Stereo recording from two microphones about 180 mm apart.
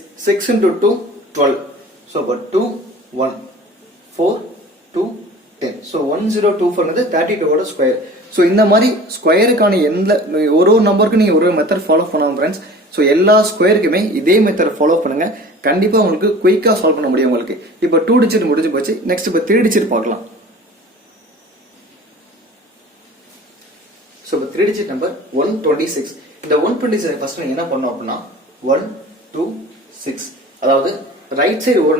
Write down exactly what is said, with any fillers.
six into two, twelve. So, but two, one, four, two, ten. So, one zero two four is thirty-two square. So, in the mari square கான எந்த ஒரு நம்பருக்கு நீங்க ஒரு method follow பண்ணலாம் friends. So எல்லா ஸ்கொயருக்குமே இதே method follow பண்ணுங்க. கண்டிப்பா உங்களுக்கு குயிக்கா சால்வ் பண்ண முடியும் உங்களுக்கு. இப்போ two டிஜிட் முடிஞ்சு போச்சு. நெக்ஸ்ட் இப்போ three டிஜிட் பார்க்கலாம். சோ இப்போ three digit number one twenty-six. இந்த one twenty-six ஃபர்ஸ்ட் நீங்க என்ன பண்ணனும் அப்படினா one two six. அதாவது ரைட் சைடு ஒரு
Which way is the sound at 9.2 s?
60° right (ahead or behind).